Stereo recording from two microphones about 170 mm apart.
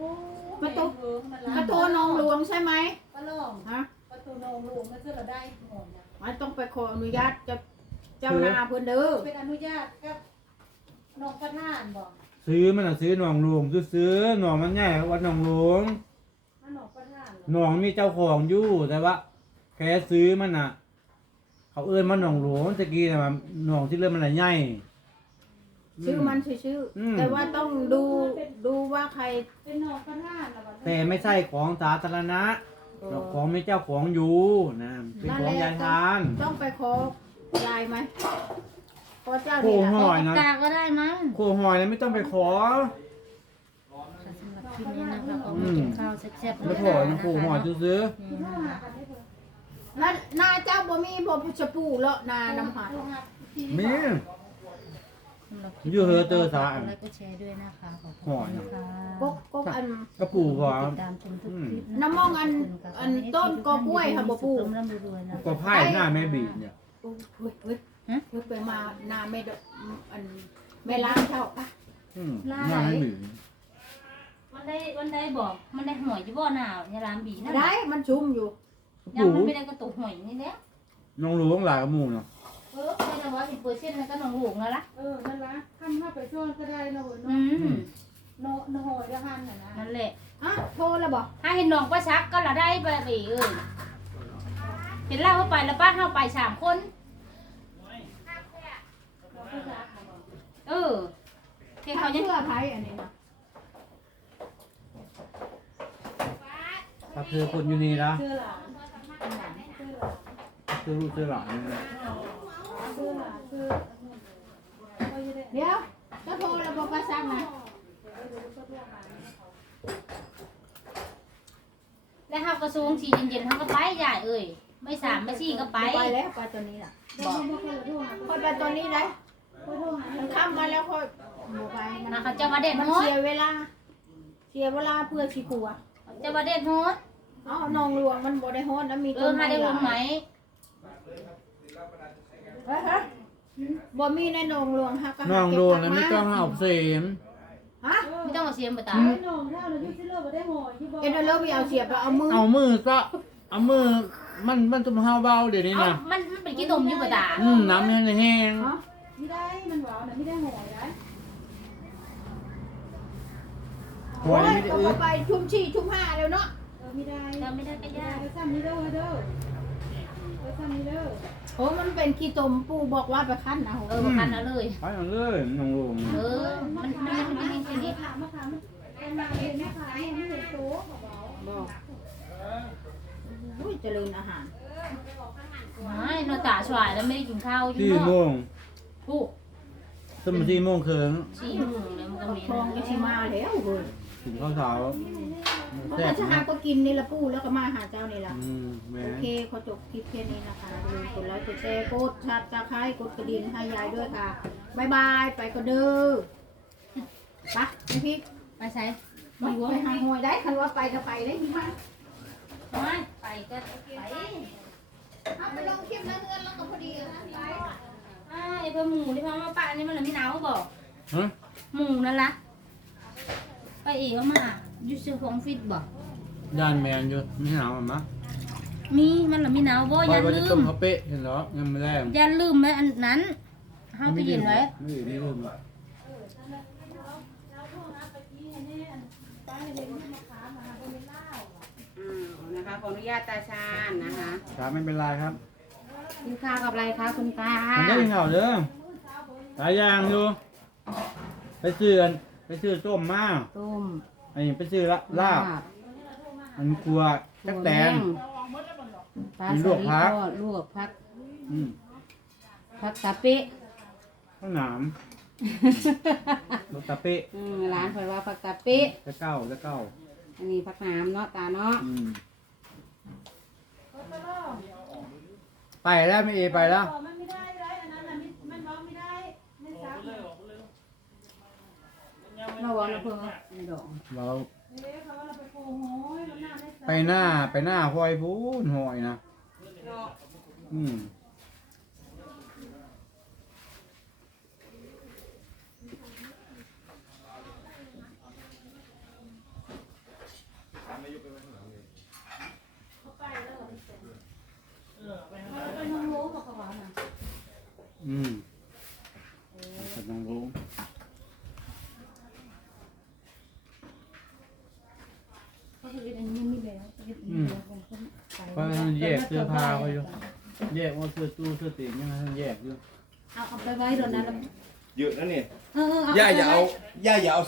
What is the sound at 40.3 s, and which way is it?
A child's voice, 90° right.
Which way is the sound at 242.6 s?
5° left (ahead or behind).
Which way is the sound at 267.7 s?
30° right (ahead or behind).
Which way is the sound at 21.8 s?
15° left (ahead or behind).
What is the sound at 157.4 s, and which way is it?
A man's voice, 25° left (ahead or behind).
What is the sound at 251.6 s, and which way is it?
Speech, 25° left (ahead or behind).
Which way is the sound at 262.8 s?
25° right (ahead or behind).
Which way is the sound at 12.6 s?
15° left (ahead or behind).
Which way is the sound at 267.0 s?
15° left (ahead or behind).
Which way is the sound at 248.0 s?
25° left (ahead or behind).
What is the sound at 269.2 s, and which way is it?
Stir, 15° left (ahead or behind).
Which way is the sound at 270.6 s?
30° right (ahead or behind).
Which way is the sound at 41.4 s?
20° left (ahead or behind).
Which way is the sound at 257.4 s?
20° left (ahead or behind).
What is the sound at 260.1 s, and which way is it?
Speech, 25° right (ahead or behind).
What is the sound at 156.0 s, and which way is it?
A woman's voice, 5° left (ahead or behind).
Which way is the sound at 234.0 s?
90° right.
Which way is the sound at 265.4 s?
25° right (ahead or behind).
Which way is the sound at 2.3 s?
25° right (ahead or behind).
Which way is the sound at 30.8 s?
15° left (ahead or behind).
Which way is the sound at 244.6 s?
20° left (ahead or behind).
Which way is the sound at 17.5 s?
15° left (ahead or behind).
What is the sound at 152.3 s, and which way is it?
A man's voice, 25° left (ahead or behind).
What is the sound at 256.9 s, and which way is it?
Speech, 20° left (ahead or behind).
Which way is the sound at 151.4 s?
25° right (ahead or behind).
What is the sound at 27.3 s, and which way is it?
Speech, 25° right (ahead or behind).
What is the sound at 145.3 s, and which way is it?
A man's voice, 25° left (ahead or behind).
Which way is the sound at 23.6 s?
15° left (ahead or behind).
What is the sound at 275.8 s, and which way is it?
Speech, 25° left (ahead or behind).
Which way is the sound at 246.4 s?
Centre (ahead or behind).